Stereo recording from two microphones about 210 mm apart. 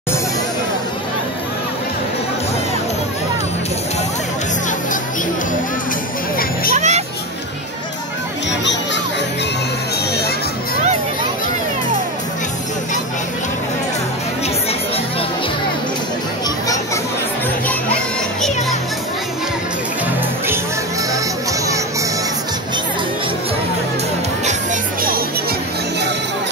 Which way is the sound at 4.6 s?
40° left (ahead or behind).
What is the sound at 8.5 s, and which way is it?
Music, 55° left (ahead or behind).